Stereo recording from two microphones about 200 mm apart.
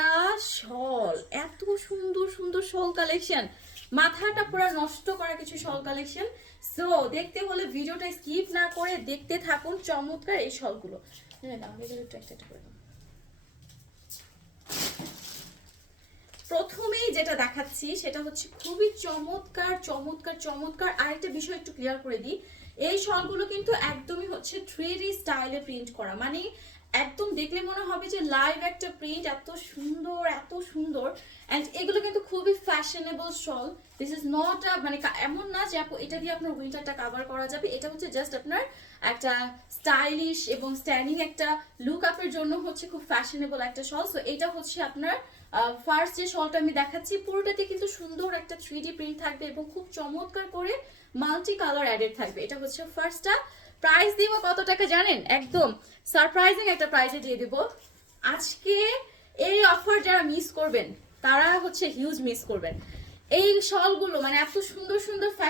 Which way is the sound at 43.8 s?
15° right (ahead or behind).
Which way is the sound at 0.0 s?
15° right (ahead or behind).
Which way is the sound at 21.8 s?
15° right (ahead or behind).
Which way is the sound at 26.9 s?
15° right (ahead or behind).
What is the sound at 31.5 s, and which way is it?
A woman's voice, 15° right (ahead or behind).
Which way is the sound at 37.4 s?
15° right (ahead or behind).